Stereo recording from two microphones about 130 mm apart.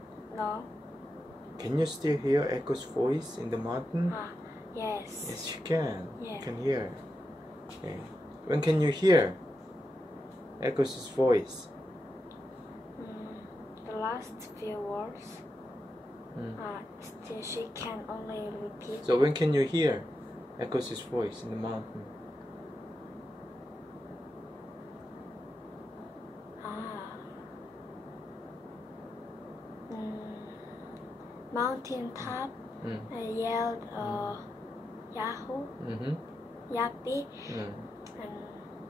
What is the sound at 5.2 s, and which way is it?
Speech, 30° right (ahead or behind).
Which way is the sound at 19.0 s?
30° right (ahead or behind).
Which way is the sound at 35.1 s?
20° right (ahead or behind).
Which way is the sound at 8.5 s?
35° right (ahead or behind).